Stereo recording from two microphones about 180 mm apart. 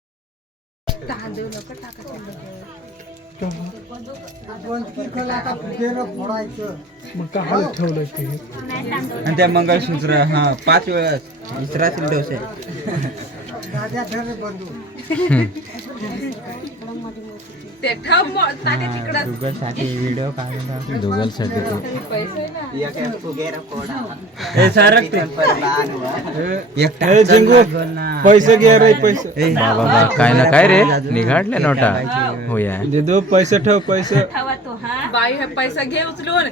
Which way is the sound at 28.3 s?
45° right (ahead or behind).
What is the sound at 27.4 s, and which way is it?
A man's voice, 40° right (ahead or behind).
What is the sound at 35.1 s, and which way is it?
A woman's voice, 85° left.